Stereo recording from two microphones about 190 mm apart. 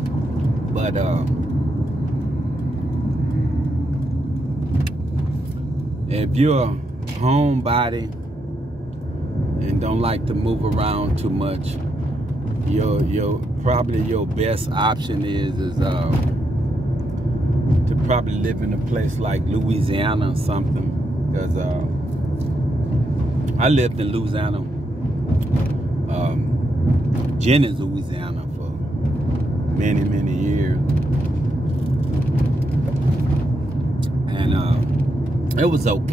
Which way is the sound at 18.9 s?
40° right (ahead or behind).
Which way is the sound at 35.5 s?
45° right (ahead or behind).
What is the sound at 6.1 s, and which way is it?
Speech, 35° right (ahead or behind).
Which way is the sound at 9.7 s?
35° right (ahead or behind).